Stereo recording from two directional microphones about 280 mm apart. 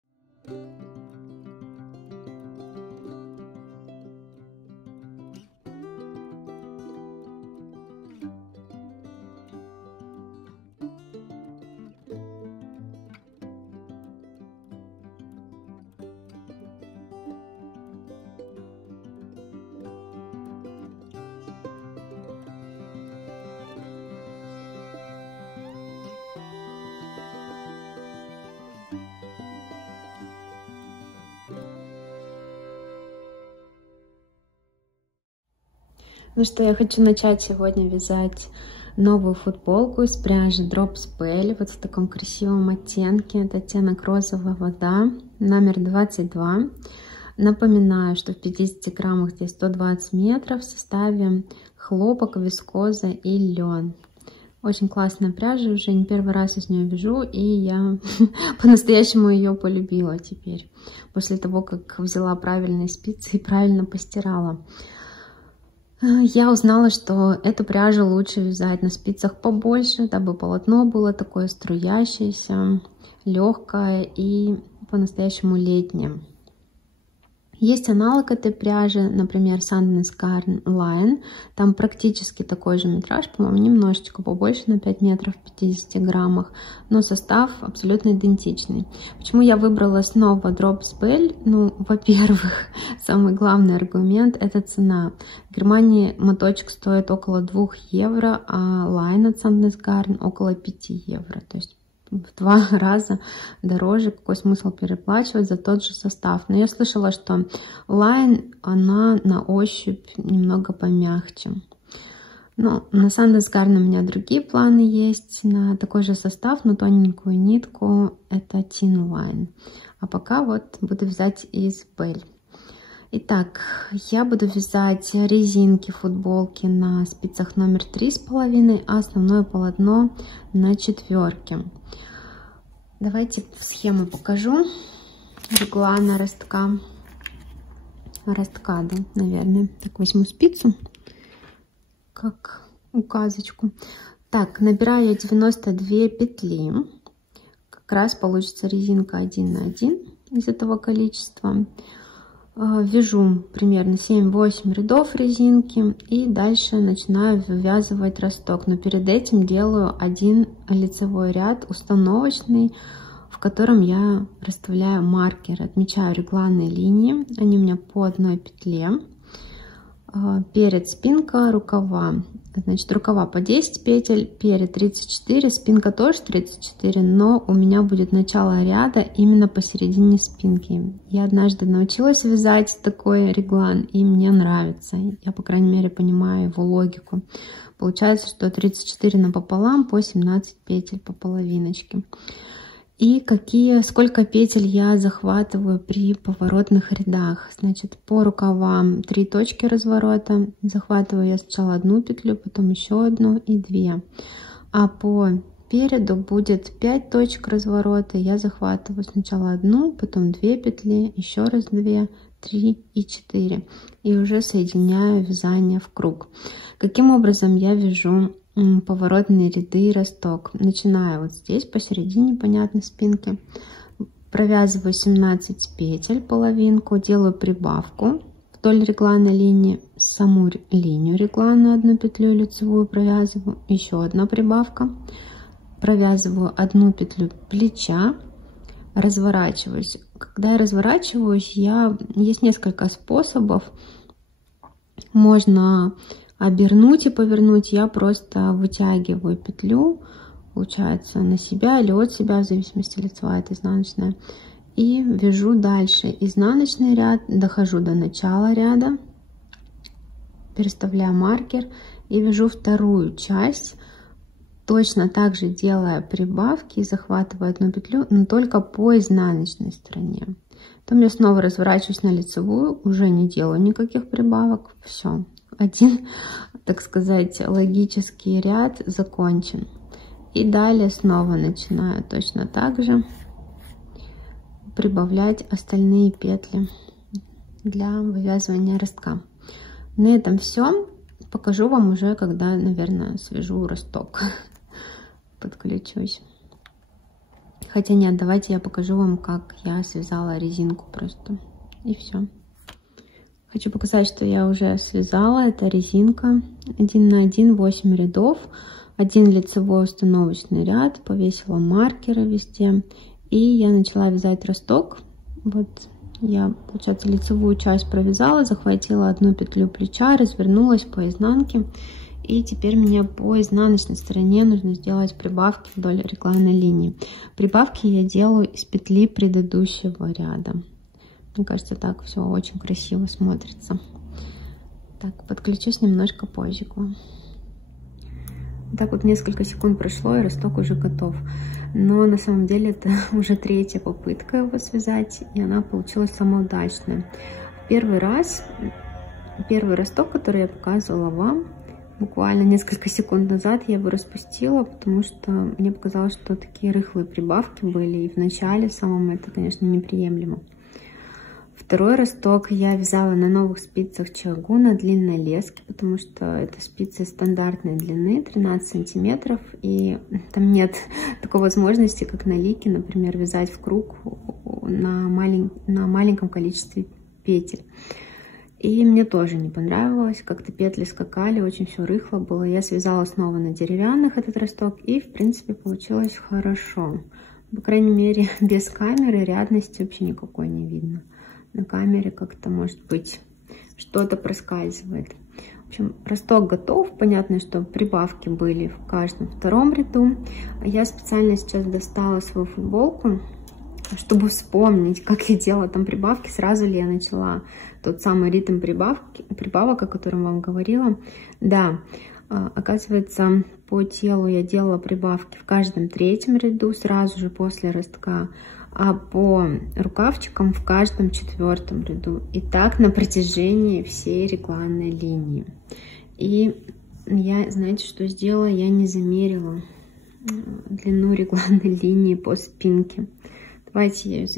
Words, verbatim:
Ну что, я хочу начать сегодня вязать новую футболку из пряжи Dropspell, вот в таком красивом оттенке. Это оттенок розовая вода, номер двадцать два. Напоминаю, что в пятидесяти граммах здесь сто двадцать метров, в составе хлопок, вискоза и лен. Очень классная пряжа, уже не первый раз из нее вяжу, и я по-настоящему ее полюбила теперь, после того, как взяла правильные спицы и правильно постирала. Я узнала, что эту пряжу лучше вязать на спицах побольше, дабы полотно было такое струящееся, легкое и по-настоящему летнее. Есть аналог этой пряжи, например, Sandnes Garn Line. Там практически такой же метраж, по-моему, немножечко побольше, на пять метров в пятидесяти граммах, но состав абсолютно идентичный. Почему я выбрала снова Dropspell? Ну, во-первых, самый главный аргумент – это цена. В Германии моточек стоит около двух евро, а Line от Sandnes Garn около пяти евро. То есть в два раза дороже. Какой смысл переплачивать за тот же состав? Но я слышала, что Line, она на ощупь немного помягче. Но на Sandnes Garn у меня другие планы есть на такой же состав, но тоненькую нитку. Это Thin Line. А пока вот буду вязать из Bell. Итак, я буду вязать резинки футболки на спицах номер три с половиной, а основное полотно на четверке. Давайте схему покажу. Реглана ростка. Ростка, да, наверное. Так, возьму спицу, как указочку. Так, набираю девяносто две петли. Как раз получится резинка один на один из этого количества. Вяжу примерно семь-восемь рядов резинки и дальше начинаю вывязывать росток, но перед этим делаю один лицевой ряд установочный, в котором я расставляю маркеры, отмечаю регланные линии, они у меня по одной петле, перед спинка, рукава, значит, рукава по десять петель, перед тридцать четыре, спинка тоже тридцать четыре, но у меня будет начало ряда именно посередине спинки. Я однажды научилась вязать такой реглан, и мне нравится, я, по крайней мере, понимаю его логику. Получается, что тридцать четыре напополам по семнадцать петель по половиночке. И какие, сколько петель я захватываю при поворотных рядах. Значит, по рукавам три точки разворота. Захватываю я сначала одну петлю, потом еще одну и две. А по переду будет пять точек разворота. Я захватываю сначала одну, потом две петли, еще раз две, три и четыре. И уже соединяю вязание в круг. Каким образом я вяжу поворотные ряды и росток? Начинаю вот здесь посередине, понятно, спинки, провязываю семнадцать петель, половинку, делаю прибавку вдоль регланной линии, саму линию регланную одну петлю лицевую провязываю, еще одна прибавка, Провязываю одну петлю плеча, разворачиваюсь. Когда я разворачиваюсь, я... есть несколько способов. Можно обернуть и повернуть. Я просто вытягиваю петлю, получается, на себя или от себя, в зависимости лицевая это изнаночная. И вяжу дальше изнаночный ряд, дохожу до начала ряда, переставляю маркер и вяжу вторую часть, точно так же делая прибавки, захватываю одну петлю, но только по изнаночной стороне. Потом я снова разворачиваюсь на лицевую, уже не делаю никаких прибавок, все, один, так сказать, логический ряд закончен. И далее снова начинаю точно так же прибавлять остальные петли для вывязывания ростка. На этом все. Покажу вам уже, когда, наверное, свяжу росток, подключусь. Хотя нет, давайте я покажу вам, как я связала резинку просто. И все. Хочу показать, что я уже связала. Это резинка один на один, восемь рядов, один лицевой установочный ряд, повесила маркеры везде. И я начала вязать росток. Вот я, получается, лицевую часть провязала, захватила одну петлю плеча, развернулась по изнанке. И теперь мне по изнаночной стороне нужно сделать прибавки вдоль регланной линии. Прибавки я делаю из петли предыдущего ряда. Мне кажется, так все очень красиво смотрится. Так, подключусь немножко позже к вам. Так вот несколько секунд прошло, и росток уже готов. Но на самом деле это уже третья попытка его связать, и она получилась самая удачная. Первый раз, первый росток, который я показывала вам, буквально несколько секунд назад, я его распустила, потому что мне показалось, что такие рыхлые прибавки были, и в начале самом это, конечно, неприемлемо. Второй росток я вязала на новых спицах Чиагу на длинной леске, потому что это спицы стандартной длины, тринадцать сантиметров, и там нет такой возможности, как на лике, например, вязать в круг на, малень... на маленьком количестве петель. И мне тоже не понравилось, как-то петли скакали, очень все рыхло было. Я связала снова на деревянных этот росток, и в принципе получилось хорошо. По крайней мере, без камеры рядности вообще никакой не видно. На камере как-то, может быть, что-то проскальзывает. В общем, росток готов. Понятно, что прибавки были в каждом втором ряду. Я специально сейчас достала свою футболку, чтобы вспомнить, как я делала там прибавки. Сразу ли я начала тот самый ритм прибавки, прибавок, о котором вам говорила. Да, оказывается, по телу я делала прибавки в каждом третьем ряду, сразу же после ростка. А по рукавчикам в каждом четвертом ряду. И так на протяжении всей регланной линии. И я, знаете, что сделала? Я не замерила длину регланной линии по спинке. Давайте я ее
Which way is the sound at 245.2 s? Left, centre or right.
Centre.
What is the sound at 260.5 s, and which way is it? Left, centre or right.
Speech, centre.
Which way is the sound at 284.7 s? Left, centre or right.
Centre.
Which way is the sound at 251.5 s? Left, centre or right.
Centre.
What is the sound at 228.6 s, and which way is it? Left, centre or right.
Speech, centre.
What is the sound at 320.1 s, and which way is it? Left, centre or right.
Speech, centre.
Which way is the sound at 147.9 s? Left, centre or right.
Centre.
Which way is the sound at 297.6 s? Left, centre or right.
Centre.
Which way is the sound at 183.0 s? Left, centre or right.
Centre.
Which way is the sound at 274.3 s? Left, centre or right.
Centre.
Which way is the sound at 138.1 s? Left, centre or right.
Centre.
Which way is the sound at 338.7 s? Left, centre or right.
Left.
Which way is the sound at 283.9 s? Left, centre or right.
Centre.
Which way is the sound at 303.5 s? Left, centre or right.
Left.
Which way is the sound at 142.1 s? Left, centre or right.
Centre.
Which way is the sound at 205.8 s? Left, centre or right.
Centre.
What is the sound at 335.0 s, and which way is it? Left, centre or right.
Speech, centre.